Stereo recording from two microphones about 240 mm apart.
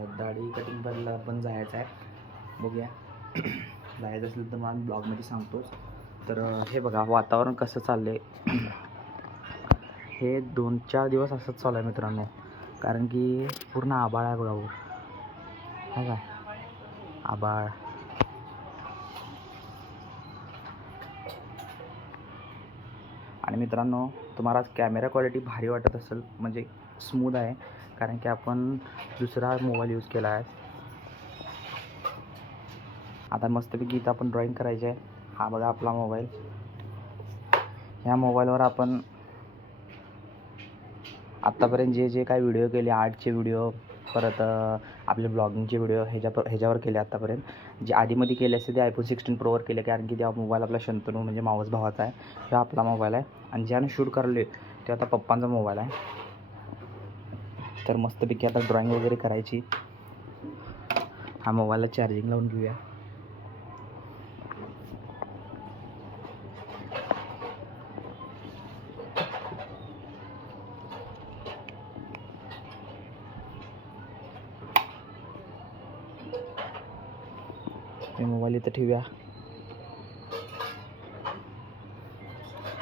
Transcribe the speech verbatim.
दाढी कटिंग करायला पण जायचं आहे, बघूया जायचं असेल तर मला ब्लॉगमध्ये सांगतोच. तर हे बघा वातावरण कसं चाललं आहे, हे दोन चार दिवस असंच चालू आहे मित्रांनो, कारण की पूर्ण आबाळ आहे बघा. काय काय आबाळ, आणि मित्रांनो तुम्हाला कॅमेरा क्वालिटी भारी वाटत असेल, म्हणजे स्मूथ आहे, कारण की आपण दुसरा मोबाईल यूज केला आहे. आता मस्तपैकी इथं आपण ड्रॉईंग करायचे आहे. हा बघा आपला मोबाईल, ह्या मोबाईलवर आपण आत्तापर्यंत जे जे काही व्हिडिओ केले, आर्टचे व्हिडिओ, परत आपले ब्लॉगिंगचे व्हिडिओ ह्याच्या ह्याच्यावर केले आत्तापर्यंत. जे आधीमध्ये केले असते ते आयफोन सिक्स्टीन प्रोवर केले, कारण की त्या मोबाईल आपला शंतनू म्हणजे मावस भावाचा आहे, हा आपला मोबाईल आहे. आणि ज्याने शूट करले ते आता पप्पांचा मोबाईल आहे. तर मस्तपैकी आता ड्रॉईंग वगैरे करायची. हा मोबाईलला चार्जिंग लावून घेऊया. मोबाईल इथं ठेवूया.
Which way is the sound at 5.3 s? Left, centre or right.
Right.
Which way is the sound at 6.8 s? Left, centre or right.
Centre.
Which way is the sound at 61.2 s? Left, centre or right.
Centre.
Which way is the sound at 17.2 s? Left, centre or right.
Centre.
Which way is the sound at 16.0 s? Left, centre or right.
Right.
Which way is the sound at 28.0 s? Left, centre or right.
Centre.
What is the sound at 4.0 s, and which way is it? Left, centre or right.
Speech, right.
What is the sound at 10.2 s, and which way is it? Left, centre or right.
Speech, centre.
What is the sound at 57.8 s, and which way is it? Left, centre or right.
Speech, right.